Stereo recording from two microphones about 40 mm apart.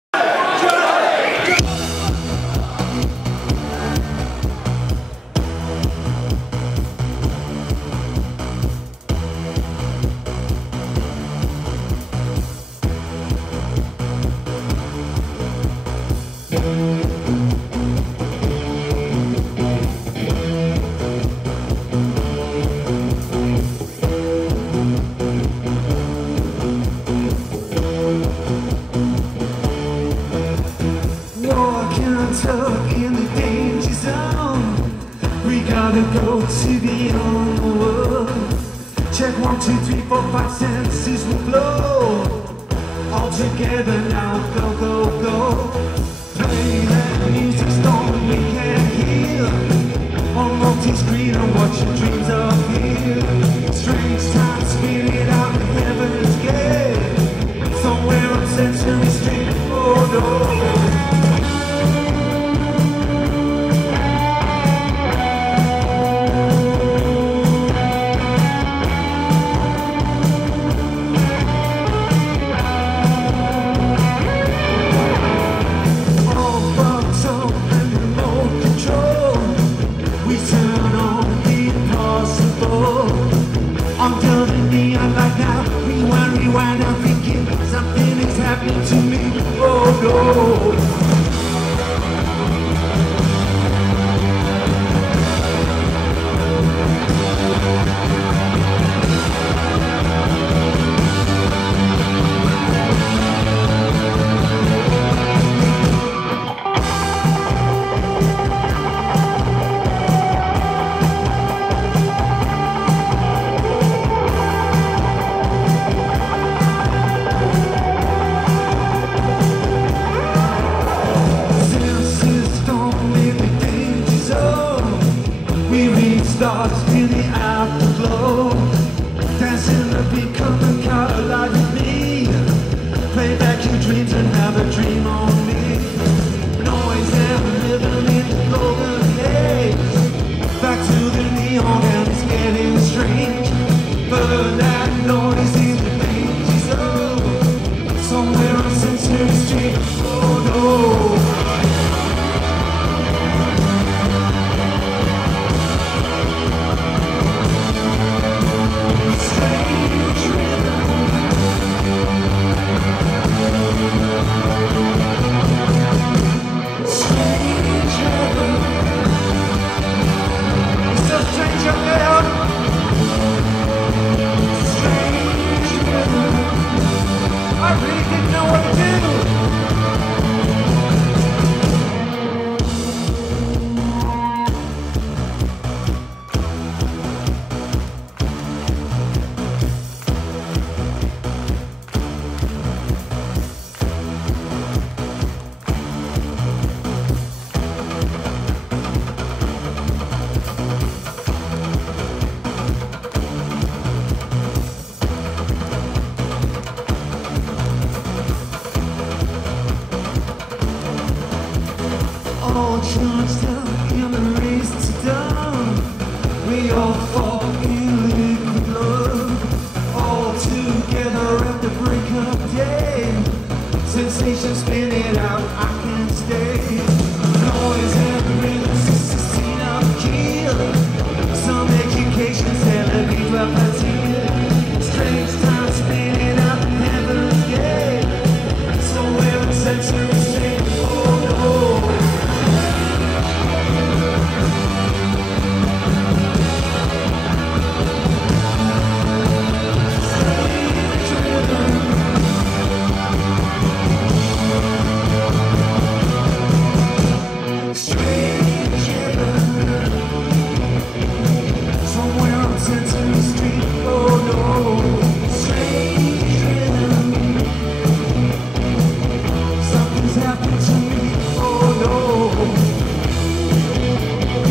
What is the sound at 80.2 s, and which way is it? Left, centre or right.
Music, centre.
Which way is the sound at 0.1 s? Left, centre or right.
Centre.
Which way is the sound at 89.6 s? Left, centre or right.
Centre.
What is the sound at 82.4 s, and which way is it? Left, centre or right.
Music, centre.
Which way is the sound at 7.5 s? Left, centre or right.
Centre.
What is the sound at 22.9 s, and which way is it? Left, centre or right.
Music, centre.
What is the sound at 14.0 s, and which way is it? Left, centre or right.
Music, centre.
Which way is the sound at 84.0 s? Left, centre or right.
Centre.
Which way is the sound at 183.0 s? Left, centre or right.
Centre.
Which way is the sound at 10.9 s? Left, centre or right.
Centre.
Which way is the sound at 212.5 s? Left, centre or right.
Centre.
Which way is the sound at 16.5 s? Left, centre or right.
Centre.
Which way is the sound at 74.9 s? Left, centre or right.
Centre.